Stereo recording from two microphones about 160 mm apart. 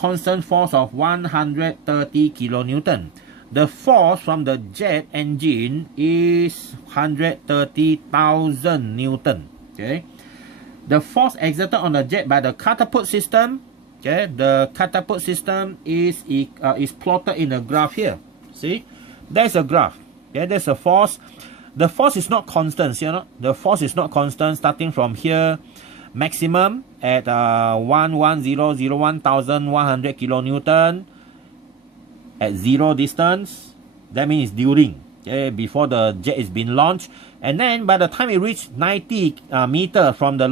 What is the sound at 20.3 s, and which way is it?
A man's voice, 45° right (ahead or behind).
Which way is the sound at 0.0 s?
90° right.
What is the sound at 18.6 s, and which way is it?
Speech, 30° right (ahead or behind).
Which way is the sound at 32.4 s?
40° right (ahead or behind).